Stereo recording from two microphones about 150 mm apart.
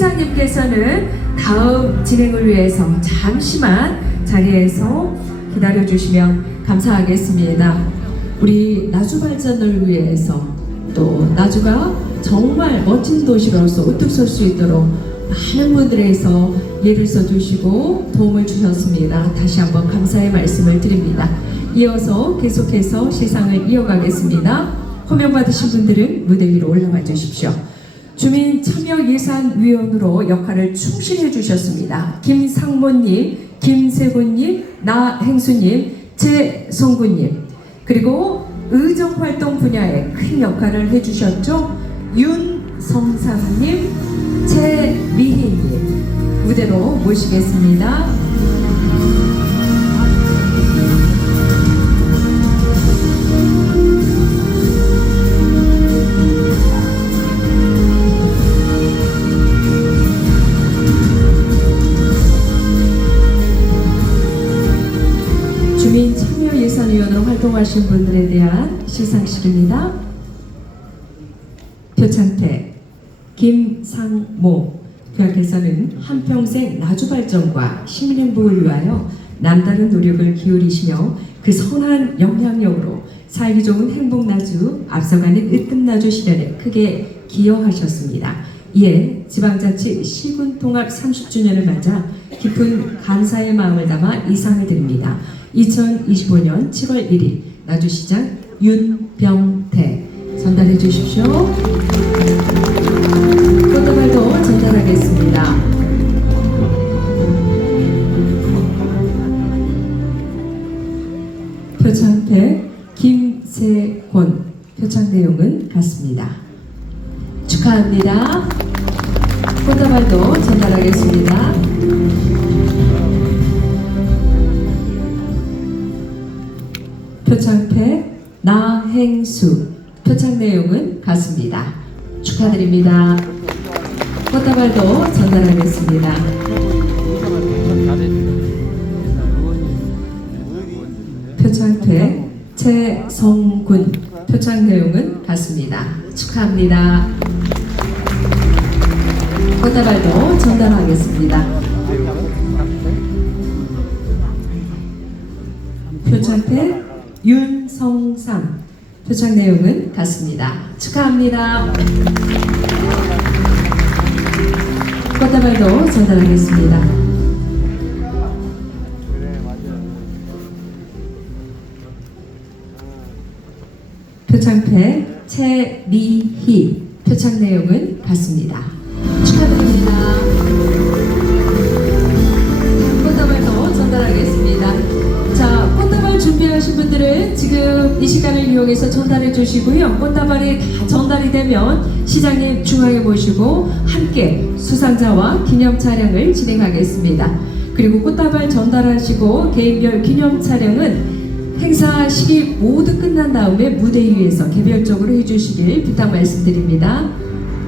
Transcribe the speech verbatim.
사장님께서는 다음 진행을 위해서 잠시만 자리에서 기다려주시면 감사하겠습니다. 우리 나주 발전을 위해서 또 나주가 정말 멋진 도시로서 우뚝 설 수 있도록 많은 분들에서 예를 써주시고 도움을 주셨습니다. 다시 한번 감사의 말씀을 드립니다. 이어서 계속해서 시상을 이어가겠습니다. 호명받으신 분들은 무대 위로 올라와 주십시오. 주민참여예산위원으로 역할을 충실해 주셨습니다. 김상모님, 김세곤님, 나행수님, 최성구님, 그리고 의정활동 분야에 큰 역할을 해주셨죠. 윤성삼님, 최미희님 무대로 모시겠습니다. 주민참여예산위원으로 활동하신 분들에 대한 시상식입니다. 표창태, 김상모 교학께서는 한평생 나주발전과 시민행복을 위하여 남다른 노력을 기울이시며 그 선한 영향력으로 살기 좋은 행복나주, 앞서가는 으뜸나주 실현에 크게 기여하셨습니다. 이에 지방자치 시군통합 삼십 주년을 맞아 깊은 감사의 마음을 담아 이 상을 드립니다. 이천이십오년 칠월 일일 나주시장 윤병태 전달해 주십시오. 꽃다발도 전달하겠습니다. 표창태 김세곤 표창 내용은 같습니다. 축하합니다. 꽃다발도 전달하겠습니다. 표창태 나행수 표창 내용은 같습니다. 축하드립니다. 꽃다발도 전달하겠습니다. 표창태 최성군 표창 내용은 같습니다. 축하합니다. 꽃다발도 전달하겠습니다. 표창태 윤성삼 표창 내용은 같습니다. 축하합니다. 꽃다발도 전달하겠습니다. 표창태 최미희 표창 내용은 같습니다. 축하드립니다. 꽃다발도 전달하겠습니다. 자, 꽃다발 준비하신 분들은 지금 이 시간을 이용해서 전달해 주시고요. 꽃다발이 다 전달이 되면 시장님 중앙에 모시고 함께 수상자와 기념 촬영을 진행하겠습니다. 그리고 꽃다발 전달하시고 개인별 기념 촬영은 행사 시기 모두 끝난 다음에 무대 위에서 개별적으로 해주시길 부탁 말씀드립니다.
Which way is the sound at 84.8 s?
30° left (ahead or behind).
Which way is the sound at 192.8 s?
25° left (ahead or behind).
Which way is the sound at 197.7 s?
30° left (ahead or behind).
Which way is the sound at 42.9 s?
20° left (ahead or behind).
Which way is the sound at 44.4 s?
20° left (ahead or behind).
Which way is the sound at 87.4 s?
35° left (ahead or behind).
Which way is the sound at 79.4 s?
30° left (ahead or behind).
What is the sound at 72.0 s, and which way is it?
A woman's voice, 30° left (ahead or behind).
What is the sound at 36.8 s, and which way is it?
A woman's voice, 20° left (ahead or behind).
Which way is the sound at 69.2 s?
30° left (ahead or behind).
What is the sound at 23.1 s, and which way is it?
A woman's voice, 30° left (ahead or behind).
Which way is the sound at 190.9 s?
30° left (ahead or behind).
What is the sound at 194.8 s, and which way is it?
A woman's voice, 30° left (ahead or behind).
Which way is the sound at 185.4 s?
30° left (ahead or behind).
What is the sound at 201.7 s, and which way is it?
A woman's voice, 30° left (ahead or behind).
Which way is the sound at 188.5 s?
30° left (ahead or behind).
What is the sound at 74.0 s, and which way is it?
A woman's voice, 35° left (ahead or behind).